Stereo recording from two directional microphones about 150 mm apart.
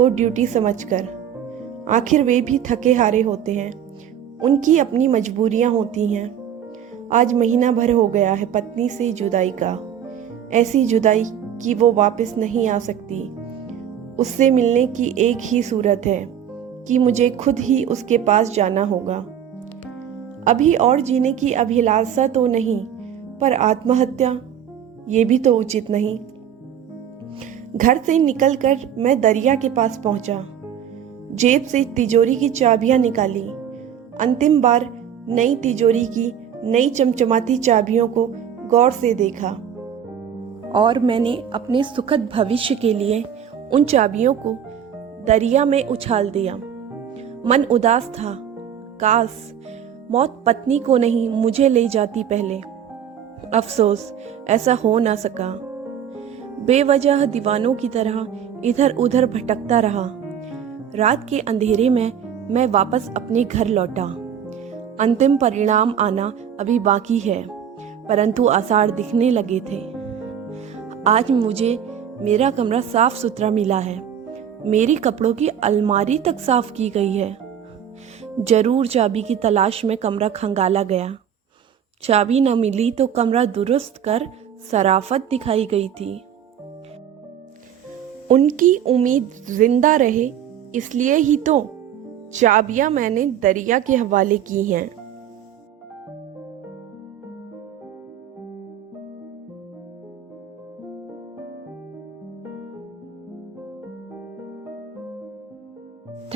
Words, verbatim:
वो ड्यूटी समझकर। आखिर वे भी थके हारे होते हैं, उनकी अपनी मजबूरियां होती हैं। आज महीना भर हो गया है पत्नी से जुदाई का, ऐसी जुदाई कि वो वापस नहीं आ सकती। उससे मिलने की एक ही सूरत है कि मुझे खुद ही उसके पास जाना होगा। अभी और जीने की अभिलाषा तो नहीं, पर आत्महत्या ये भी तो उचित नहीं। घर से निकलकर मैं दरिया के पास पहुंचा, जेब से तिजोरी की चाबियां निकाली। अंतिम बार नई तिजोरी की नई चमचमाती चाबियों को गौर से देखा और मैंने अपने सुखद भविष्य के लिए उन चाबियों को दरिया में उछाल दिया। मन उदास था, काश मौत पत्नी को नहीं मुझे ले जाती पहले। अफसोस ऐसा हो ना सका। बेवजह दीवानों की तरह इधर उधर भटकता रहा। रात के अंधेरे में मैं वापस अपने घर लौटा। अंतिम परिणाम आना अभी बाकी है, परंतु आसार दिखने लगे थे। आज मुझे मेरा कमरा साफ सुथरा मिला है, मेरी कपड़ों की अलमारी तक साफ की गई है। जरूर चाबी की तलाश में कमरा खंगाला गया। चाबी न मिली तो कमरा दुरुस्त कर सराफत दिखाई गई थी। उनकी उम्मीद जिंदा रहे इसलिए ही तो चाबियां मैंने दरिया के हवाले की हैं।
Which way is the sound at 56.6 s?
45° right (ahead or behind).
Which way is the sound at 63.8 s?
45° right (ahead or behind).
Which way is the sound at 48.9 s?
50° right (ahead or behind).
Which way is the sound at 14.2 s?
50° right (ahead or behind).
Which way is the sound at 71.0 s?
45° right (ahead or behind).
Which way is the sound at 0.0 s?
50° right (ahead or behind).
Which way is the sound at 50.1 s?
45° right (ahead or behind).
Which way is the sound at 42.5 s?
40° right (ahead or behind).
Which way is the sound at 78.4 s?
45° right (ahead or behind).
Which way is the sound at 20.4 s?
55° right (ahead or behind).